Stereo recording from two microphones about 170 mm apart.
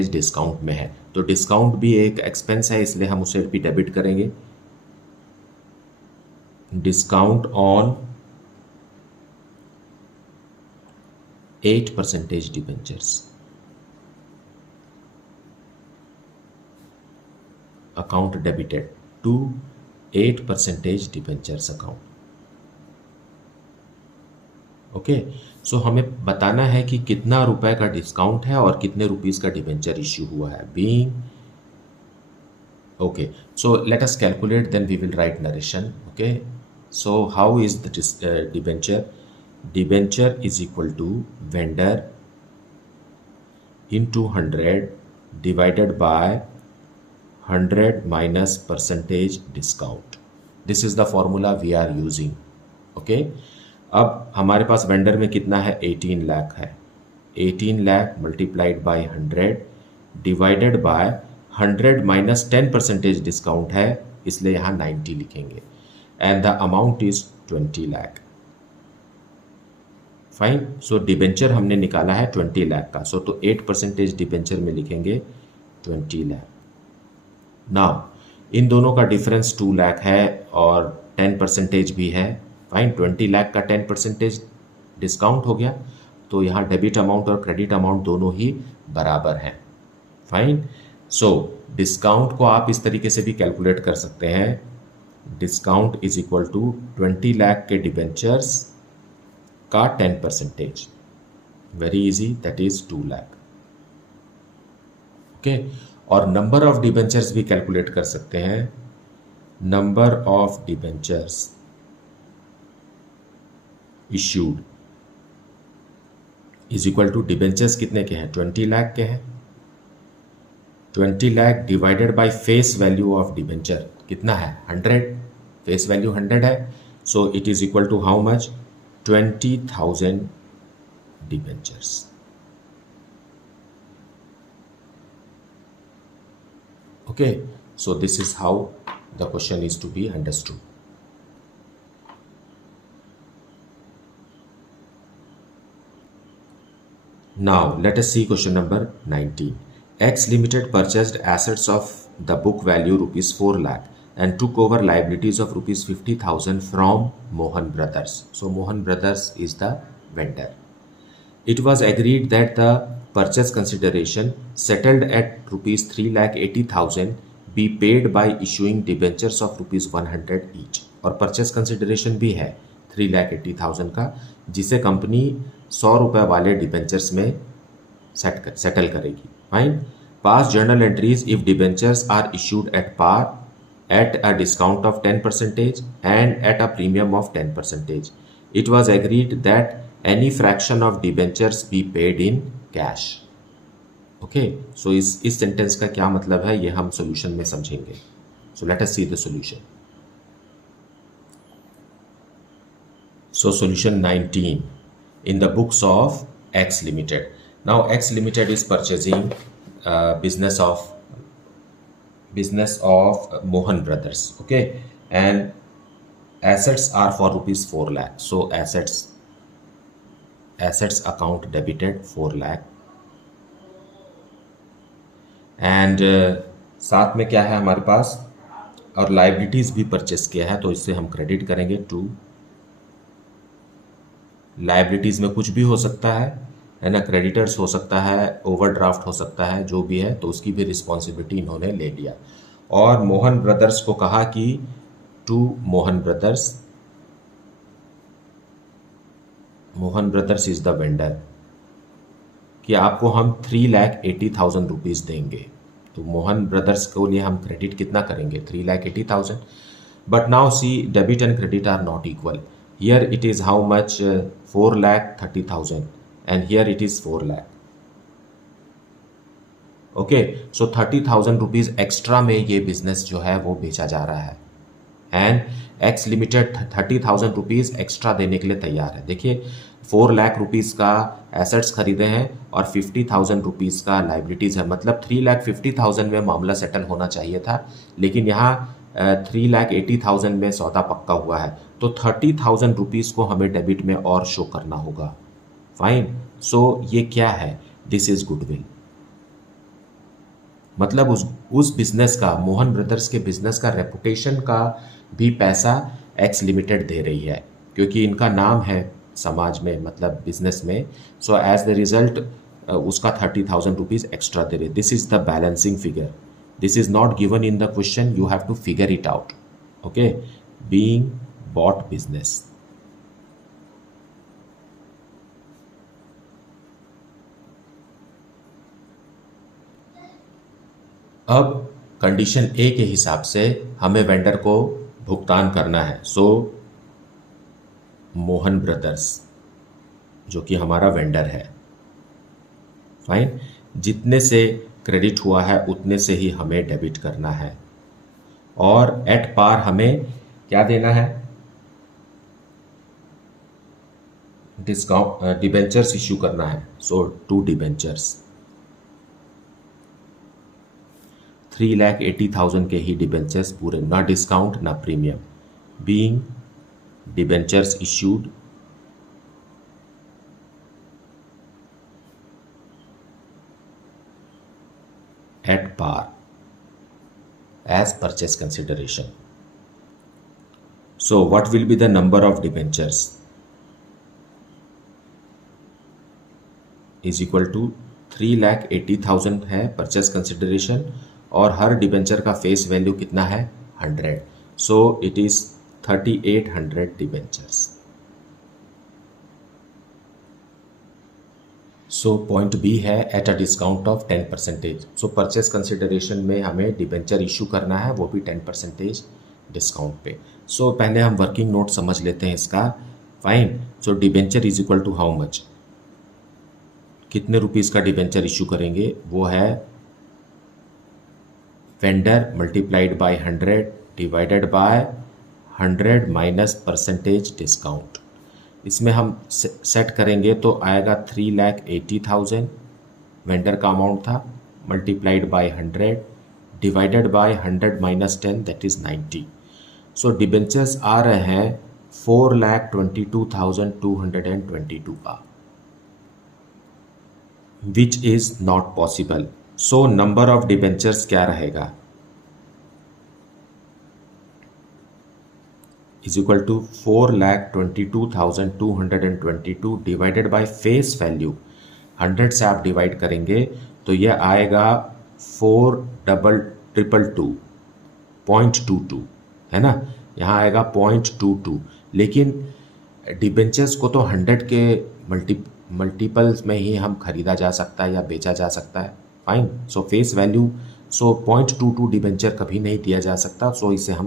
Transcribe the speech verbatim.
Discount में है, तो डिस्काउंट भी एक एक्सपेंस है, इसलिए हम उसे भी डेबिट करेंगे। Discount on eight percentage debentures, account debited to eight percentage debentures account. Okay, सो हमें बताना है कि कितना रुपए का डिस्काउंट है और कितने रुपीस का डिबेंचर इश्यू हुआ है। Being okay, so let us calculate, then we will write narration. Okay, so how is the debenture? Debenture is equal to vendor in two hundred divided by hundred minus percentage discount. This is the formula we are using. Okay, अब हमारे पास vendor में कितना है? Eighteen lakh है। Eighteen lakh multiplied by hundred divided by hundred minus ten percentage discount है, इसलिए यहाँ ninety लिखेंगे, and the amount is twenty lakh. Fine, so debenture हमने निकाला है ट्वेंटी लाख का, सो तो एट परसेंटेज डिबेंचर में लिखेंगे ट्वेंटी लाख। नाउ इन दोनों का डिफरेंस टू लाख है और टेन परसेंटेज भी है। फाइन, ट्वेंटी लाख का टेन परसेंटेज डिस्काउंट हो गया, तो यहाँ डेबिट अमाउंट और क्रेडिट अमाउंट दोनों ही बराबर हैं। फाइन, सो डिस्काउंट को आप इस तरीके से भी कैलकुलेट कर सकते हैं, discount is equal to twenty lakh के डिबेंचर्स का ten percentage, very easy, that is to lakh. Okay, और नंबर ऑफ डिबेंचर्स भी कैलकुलेट कर सकते हैं। Number of debentures issued is equal to debentures कितने के हैं? ट्वेंटी लाख के हैं। Twenty lakh divided by face value of debenture कितना है? हंड्रेड। फेस वैल्यू हंड्रेड है, so it is equal to how much? Twenty thousand debentures. Okay, so this is how the question is to be understood. Now let us see question number nineteen. X Limited purchased assets of the book value rupees four lakh and took over liabilities of rupees fifty thousand from Mohan Brothers. So Mohan Brothers is the vendor. It was agreed that the purchase consideration settled at rupees three lakh eighty thousand be paid by issuing debentures of rupees one hundred each. और purchase consideration भी है three lakh eighty thousand का, जिसे company सौ रुपए वाले debentures में set कर सेटल करेगी। Fine, pass journal entries if debentures are issued at par at a discount of ten percentage and at a premium of ten percentage. It was agreed that any fraction of debentures be paid in cash. Okay, सो इस इस sentence का क्या मतलब है ये हम solution में समझेंगे. So let us see the solution. So solution nineteen in the books of X Limited. Now X Limited is purchasing uh, business of business of uh, Mohan Brothers. Okay, and assets are for rupees four lakh. So assets assets account debited four lakh. And uh, साथ में क्या है हमारे पास, और liabilities भी purchase किया है तो इससे हम credit करेंगे टू. लाइबिलिटीज में कुछ भी हो सकता है है ना, क्रेडिटर्स हो सकता है, ओवरड्राफ्ट हो सकता है, जो भी है तो उसकी भी रिस्पॉन्सिबिलिटी इन्होंने ले लिया. और मोहन ब्रदर्स को कहा कि to Mohan brothers Mohan brothers is the vendor, कि आपको हम three lakh eighty thousand rupees देंगे। तो मोहन ब्रदर्स को लिए हम क्रेडिट कितना करेंगे, three lakh eighty thousand. But now see debit and credit are not equal. Here it is how much, four lakh thirty thousand and here it is four lakh. Okay, so thirty thousand rupees extra में ये business जो है वो बेचा जा रहा है and x limited thirty thousand rupees extra देने के लिए तैयार है। देखिए फोर लाख रुपीज़ का एसेट्स खरीदे हैं और फिफ्टी थाउजेंड रुपीज़ का लाइबिलिटीज़ है, मतलब थ्री लाख फिफ्टी थाउजेंड में मामला सेटल होना चाहिए था, लेकिन यहाँ थ्री लाख एटी थाउजेंड में सौदा पक्का हुआ है। तो थर्टी थाउजेंड रुपीज़ को हमें डेबिट में और शो करना होगा। फाइन, सो ये क्या है, दिस इज़ गुडविल। मतलब उस उस बिजनेस का, मोहन ब्रदर्स के बिजनेस का रेपुटेशन का भी पैसा एक्स लिमिटेड दे रही है, क्योंकि इनका नाम है समाज में, मतलब बिजनेस में। सो एज द रिजल्ट उसका थर्टी थाउजेंड रुपीज़ एक्स्ट्रा दे रहे। This is the balancing figure, this is not given in the question, you have to figure it out. Okay, being bot business. अब condition ए के हिसाब से हमें vendor को भुगतान करना है। सो मोहन ब्रदर्स जो कि हमारा वेंडर है, फाइन, जितने से क्रेडिट हुआ है उतने से ही हमें डेबिट करना है और एट पार हमें क्या देना है, डिस्काउंट डिबेंचर्स इश्यू करना है। सो to debentures, three lakh eighty thousand के ही डिबेंचर्स पूरे, ना डिस्काउंट ना premium. Being debentures issued at par as purchase consideration. So what will be the number of debentures is equal to three lakh eighty thousand है purchase consideration और हर debenture का face value कितना है, hundred. So it is thirty eight hundred debentures. So point B है at a discount of ten percentage. So purchase consideration में हमें debenture issue करना है, वो भी टेन परसेंटेज डिस्काउंट पे। सो so, पहले हम वर्किंग नोट समझ लेते हैं इसका। Fine, so debenture is equal to how much, कितने रुपीज़ का डिबेंचर इशू करेंगे, वो है vendor multiplied by hundred divided by hundred minus percentage discount. इसमें हम सेट करेंगे तो आएगा three lakh eighty thousand vendor का अमाउंट था, multiplied by hundred divided by hundred minus ten, that is ninety. So debentures आ रहे हैं four lakh twenty two thousand two hundred and twenty two का, which is not possible. So number of debentures क्या रहेगा, is equal to four lakh twenty two thousand two hundred and twenty two divided by face value, hundred से आप divide करेंगे तो ये आएगा four double triple two point two to, है ना, यहाँ आएगा पॉइंट टू टू। लेकिन डिबेंचर्स को तो हंड्रेड के मल्टी मल्टीपल्स में ही हम खरीदा जा सकता है या बेचा जा सकता है। Fine, so face value, so point two to debenture कभी नहीं दिया जा सकता, सो इसे हम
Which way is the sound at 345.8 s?
40° right (ahead or behind).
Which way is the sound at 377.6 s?
40° right (ahead or behind).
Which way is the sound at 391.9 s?
35° right (ahead or behind).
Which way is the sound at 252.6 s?
35° right (ahead or behind).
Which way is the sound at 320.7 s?
45° right (ahead or behind).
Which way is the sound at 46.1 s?
40° right (ahead or behind).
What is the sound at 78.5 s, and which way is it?
Speech, 40° right (ahead or behind).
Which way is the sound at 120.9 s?
40° right (ahead or behind).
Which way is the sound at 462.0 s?
40° right (ahead or behind).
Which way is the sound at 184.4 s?
30° right (ahead or behind).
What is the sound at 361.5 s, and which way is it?
Speech, 40° right (ahead or behind).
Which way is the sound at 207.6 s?
35° right (ahead or behind).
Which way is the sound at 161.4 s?
30° right (ahead or behind).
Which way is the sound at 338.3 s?
40° right (ahead or behind).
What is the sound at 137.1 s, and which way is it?
A man's voice, 35° right (ahead or behind).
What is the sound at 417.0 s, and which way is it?
Speech, 45° right (ahead or behind).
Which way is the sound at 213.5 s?
35° right (ahead or behind).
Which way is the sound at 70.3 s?
40° right (ahead or behind).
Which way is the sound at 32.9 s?
40° right (ahead or behind).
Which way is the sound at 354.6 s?
40° right (ahead or behind).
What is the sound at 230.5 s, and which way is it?
Speech, 40° right (ahead or behind).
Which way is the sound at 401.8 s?
35° right (ahead or behind).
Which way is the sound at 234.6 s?
40° right (ahead or behind).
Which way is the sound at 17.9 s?
45° right (ahead or behind).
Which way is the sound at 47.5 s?
45° right (ahead or behind).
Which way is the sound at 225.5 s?
40° right (ahead or behind).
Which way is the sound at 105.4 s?
35° right (ahead or behind).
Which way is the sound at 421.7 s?
45° right (ahead or behind).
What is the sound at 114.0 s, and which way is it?
Speech, 40° right (ahead or behind).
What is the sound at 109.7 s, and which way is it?
Speech, 40° right (ahead or behind).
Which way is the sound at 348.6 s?
40° right (ahead or behind).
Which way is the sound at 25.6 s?
45° right (ahead or behind).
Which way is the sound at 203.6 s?
45° right (ahead or behind).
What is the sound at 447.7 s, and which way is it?
Speech, 40° right (ahead or behind).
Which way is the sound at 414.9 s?
45° right (ahead or behind).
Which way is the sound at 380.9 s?
40° right (ahead or behind).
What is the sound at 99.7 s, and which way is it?
Speech, 35° right (ahead or behind).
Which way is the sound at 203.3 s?
40° right (ahead or behind).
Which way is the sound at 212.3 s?
45° right (ahead or behind).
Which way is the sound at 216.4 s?
40° right (ahead or behind).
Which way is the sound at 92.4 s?
35° right (ahead or behind).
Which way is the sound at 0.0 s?
35° right (ahead or behind).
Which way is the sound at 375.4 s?
40° right (ahead or behind).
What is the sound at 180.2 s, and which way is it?
Speech, 30° right (ahead or behind).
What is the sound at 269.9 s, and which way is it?
Speech, 30° right (ahead or behind).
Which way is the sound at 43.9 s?
40° right (ahead or behind).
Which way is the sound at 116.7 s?
40° right (ahead or behind).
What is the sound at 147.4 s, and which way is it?
Speech, 35° right (ahead or behind).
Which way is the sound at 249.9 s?
35° right (ahead or behind).